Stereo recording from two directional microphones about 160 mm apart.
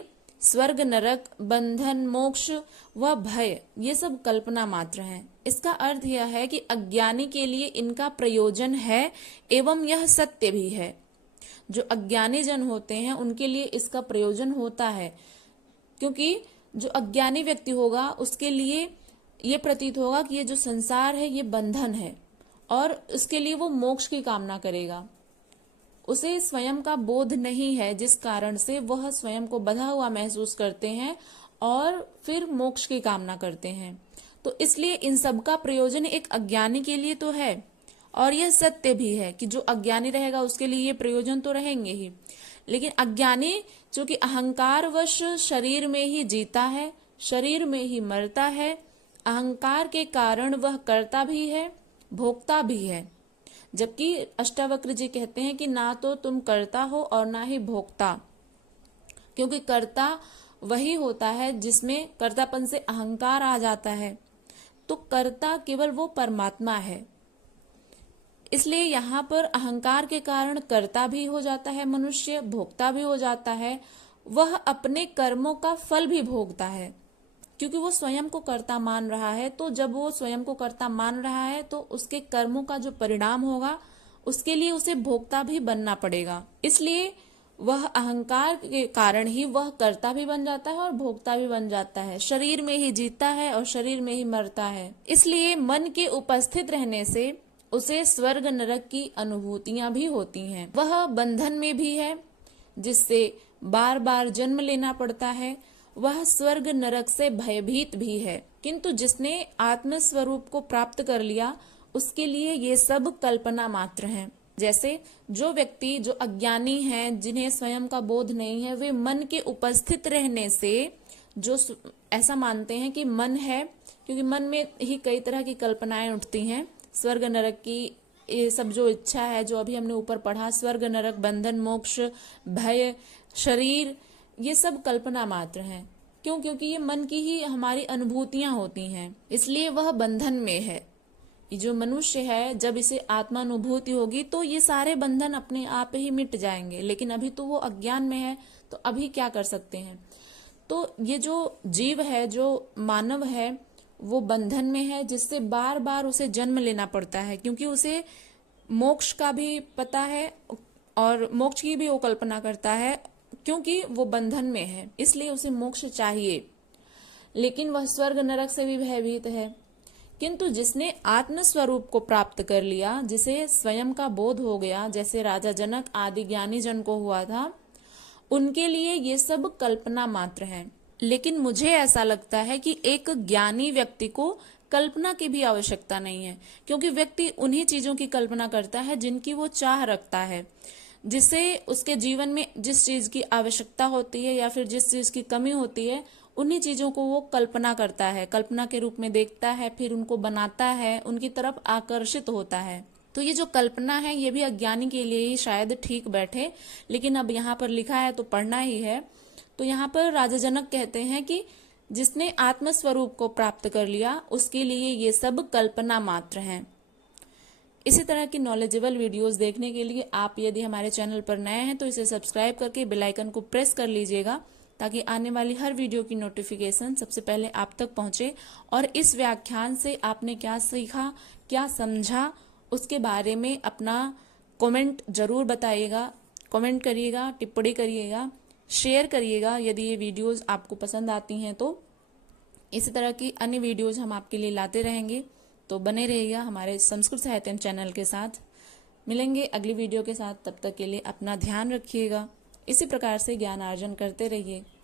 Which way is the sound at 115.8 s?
35° right (ahead or behind).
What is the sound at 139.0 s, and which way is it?
A woman's voice, 40° right (ahead or behind).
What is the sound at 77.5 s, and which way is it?
Speech, 35° right (ahead or behind).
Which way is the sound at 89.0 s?
50° right (ahead or behind).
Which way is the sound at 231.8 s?
40° right (ahead or behind).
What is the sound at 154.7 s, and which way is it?
A woman's voice, 40° right (ahead or behind).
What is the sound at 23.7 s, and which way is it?
A woman's voice, 25° right (ahead or behind).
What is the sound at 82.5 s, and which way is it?
A woman's voice, 25° right (ahead or behind).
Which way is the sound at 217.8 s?
45° right (ahead or behind).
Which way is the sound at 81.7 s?
30° right (ahead or behind).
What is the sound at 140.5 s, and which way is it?
A woman's voice, 50° right (ahead or behind).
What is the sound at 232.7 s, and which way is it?
A woman's voice, 40° right (ahead or behind).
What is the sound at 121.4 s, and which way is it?
A woman's voice, 35° right (ahead or behind).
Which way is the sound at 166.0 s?
40° right (ahead or behind).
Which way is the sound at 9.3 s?
40° right (ahead or behind).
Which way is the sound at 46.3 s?
40° right (ahead or behind).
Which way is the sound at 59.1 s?
35° right (ahead or behind).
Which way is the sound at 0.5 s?
40° right (ahead or behind).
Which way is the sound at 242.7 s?
45° right (ahead or behind).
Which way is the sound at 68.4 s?
40° right (ahead or behind).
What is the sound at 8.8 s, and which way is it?
A woman's voice, 55° right (ahead or behind).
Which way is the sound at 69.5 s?
40° right (ahead or behind).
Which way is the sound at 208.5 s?
45° right (ahead or behind).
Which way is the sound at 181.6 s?
50° right (ahead or behind).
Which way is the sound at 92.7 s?
45° right (ahead or behind).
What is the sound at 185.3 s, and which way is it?
A woman's voice, 45° right (ahead or behind).